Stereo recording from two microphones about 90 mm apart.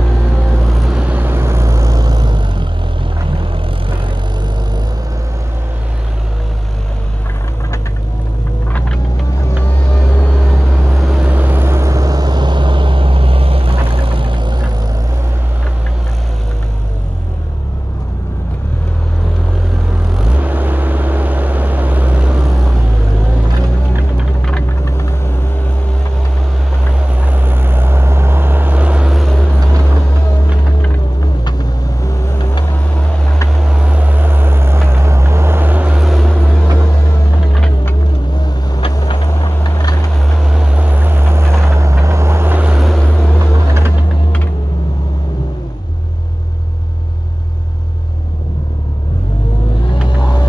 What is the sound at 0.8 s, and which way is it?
Vehicle, 10° right (ahead or behind).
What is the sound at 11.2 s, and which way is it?
Vehicle, 20° right (ahead or behind).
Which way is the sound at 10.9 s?
5° right (ahead or behind).